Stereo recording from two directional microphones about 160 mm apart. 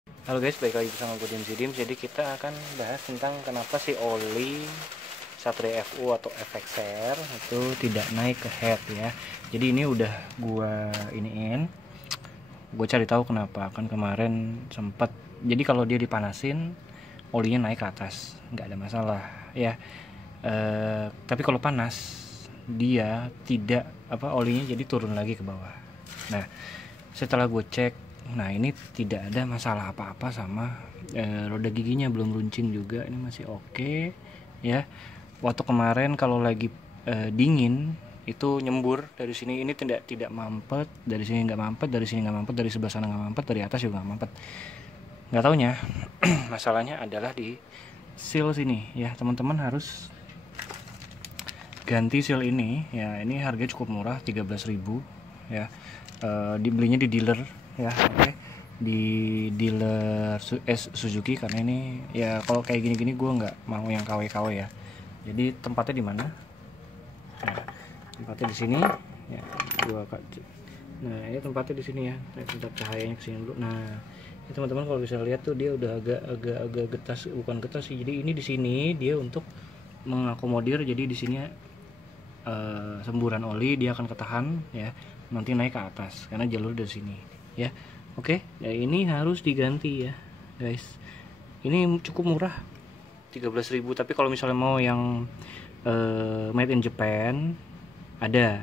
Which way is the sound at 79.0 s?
5° left (ahead or behind).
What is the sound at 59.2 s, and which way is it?
Speech, 15° left (ahead or behind).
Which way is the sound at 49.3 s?
15° right (ahead or behind).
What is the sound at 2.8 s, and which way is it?
Speech, 25° right (ahead or behind).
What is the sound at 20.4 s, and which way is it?
Speech, centre (ahead or behind).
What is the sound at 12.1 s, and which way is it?
Vehicle, centre (ahead or behind).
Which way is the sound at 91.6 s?
5° left (ahead or behind).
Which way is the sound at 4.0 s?
5° left (ahead or behind).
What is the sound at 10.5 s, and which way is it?
Speech, 15° right (ahead or behind).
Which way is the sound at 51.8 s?
5° left (ahead or behind).